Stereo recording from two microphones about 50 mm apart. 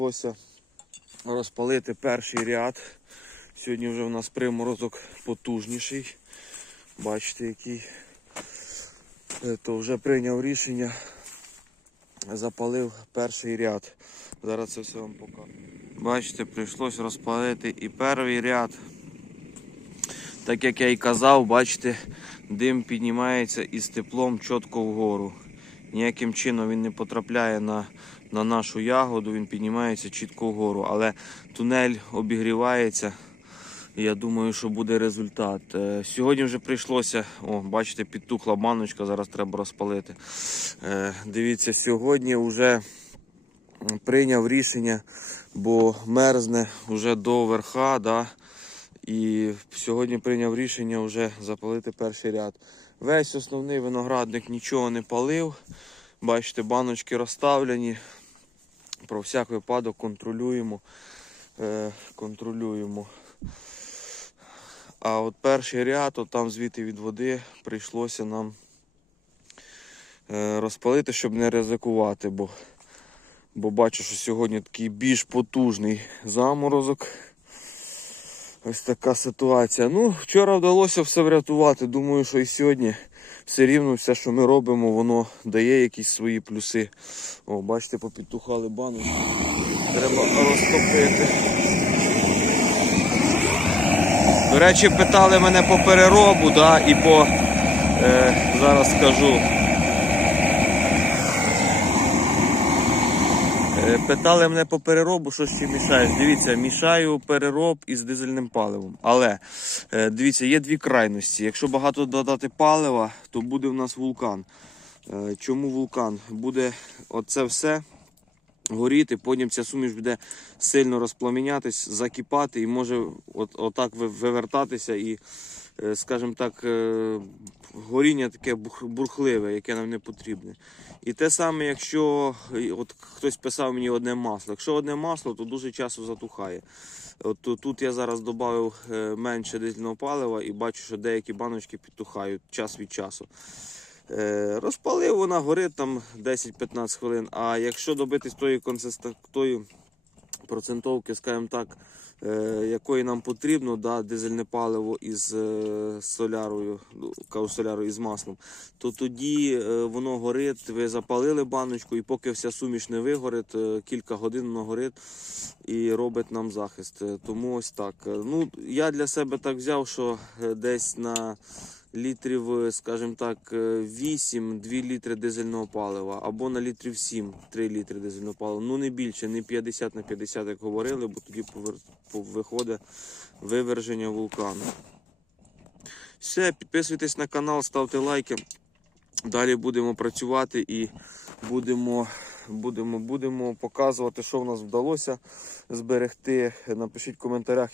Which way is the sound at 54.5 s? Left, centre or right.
Centre.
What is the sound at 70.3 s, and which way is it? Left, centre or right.
Speech, centre.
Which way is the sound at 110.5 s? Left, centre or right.
Left.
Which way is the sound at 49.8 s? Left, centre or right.
Right.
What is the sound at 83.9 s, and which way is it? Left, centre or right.
Speech, left.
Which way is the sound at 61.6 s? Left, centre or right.
Right.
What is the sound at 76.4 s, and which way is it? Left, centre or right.
Speech, left.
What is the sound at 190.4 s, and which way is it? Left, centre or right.
Speech, right.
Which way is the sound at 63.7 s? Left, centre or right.
Centre.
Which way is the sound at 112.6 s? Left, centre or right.
Centre.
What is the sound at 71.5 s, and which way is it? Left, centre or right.
Speech, left.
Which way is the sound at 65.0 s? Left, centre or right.
Centre.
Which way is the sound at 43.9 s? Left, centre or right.
Right.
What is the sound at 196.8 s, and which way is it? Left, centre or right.
Speech, right.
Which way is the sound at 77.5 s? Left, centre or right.
Left.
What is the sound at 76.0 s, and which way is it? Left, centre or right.
Speech, left.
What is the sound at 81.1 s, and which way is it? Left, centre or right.
Speech, left.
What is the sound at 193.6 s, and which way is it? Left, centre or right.
Speech, right.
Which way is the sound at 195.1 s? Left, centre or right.
Right.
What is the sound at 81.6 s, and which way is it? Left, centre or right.
Speech, left.